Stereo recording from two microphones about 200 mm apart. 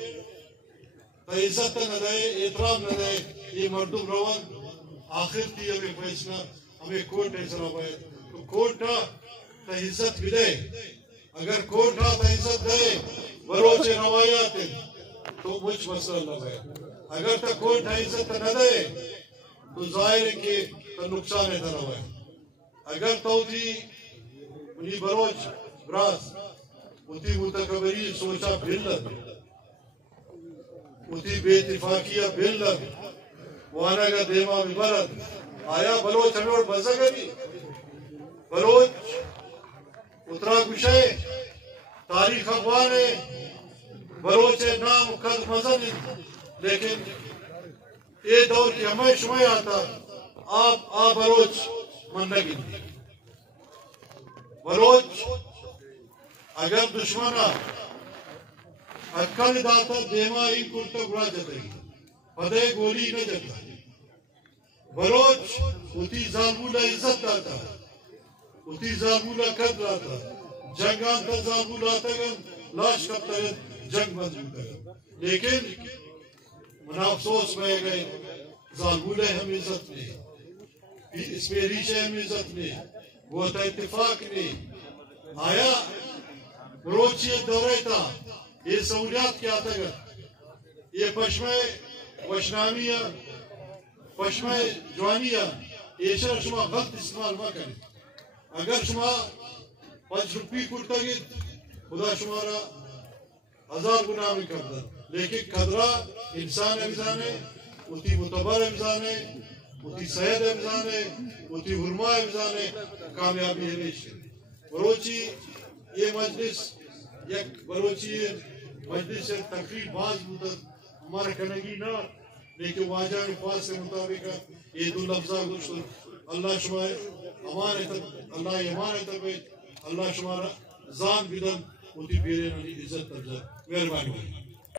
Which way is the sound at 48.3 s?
45° left (ahead or behind).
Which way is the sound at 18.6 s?
45° left (ahead or behind).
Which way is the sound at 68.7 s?
50° left (ahead or behind).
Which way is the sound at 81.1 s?
45° left (ahead or behind).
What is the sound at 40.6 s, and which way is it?
A man's voice, 50° left (ahead or behind).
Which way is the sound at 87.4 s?
45° left (ahead or behind).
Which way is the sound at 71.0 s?
40° left (ahead or behind).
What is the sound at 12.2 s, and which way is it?
A man's voice, 45° left (ahead or behind).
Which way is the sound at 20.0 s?
45° left (ahead or behind).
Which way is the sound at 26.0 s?
45° left (ahead or behind).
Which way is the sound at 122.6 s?
45° left (ahead or behind).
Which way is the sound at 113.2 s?
50° left (ahead or behind).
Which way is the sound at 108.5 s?
45° left (ahead or behind).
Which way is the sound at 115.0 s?
45° left (ahead or behind).